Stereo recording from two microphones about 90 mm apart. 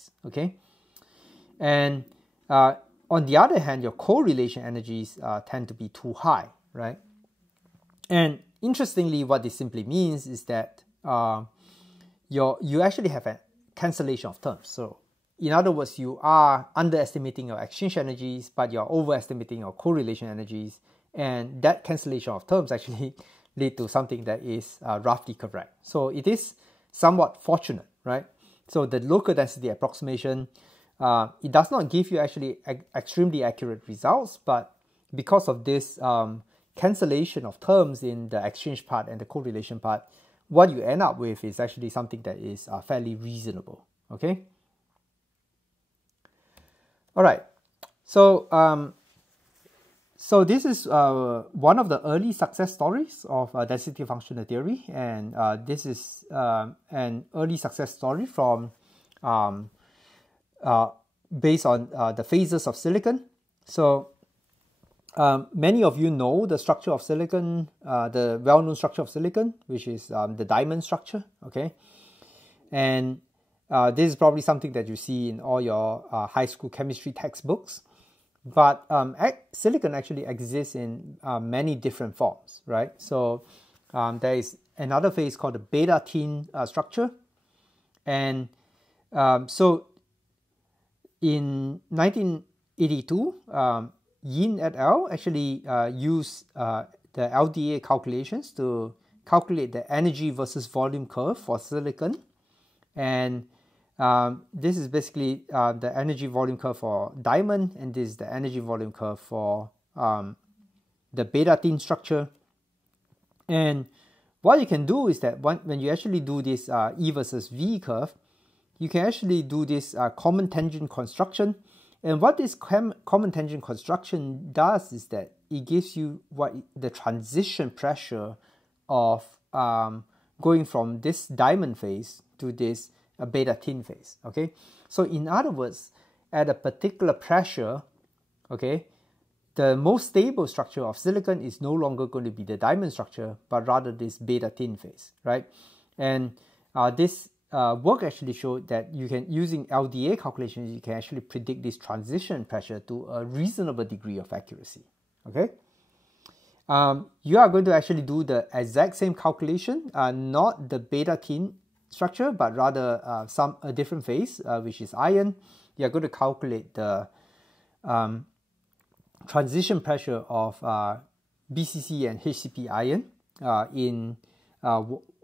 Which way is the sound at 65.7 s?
15° right (ahead or behind).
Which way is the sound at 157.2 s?
15° right (ahead or behind).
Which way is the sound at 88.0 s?
10° right (ahead or behind).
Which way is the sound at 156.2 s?
40° right (ahead or behind).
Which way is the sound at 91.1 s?
10° right (ahead or behind).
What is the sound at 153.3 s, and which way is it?
Speech, 15° right (ahead or behind).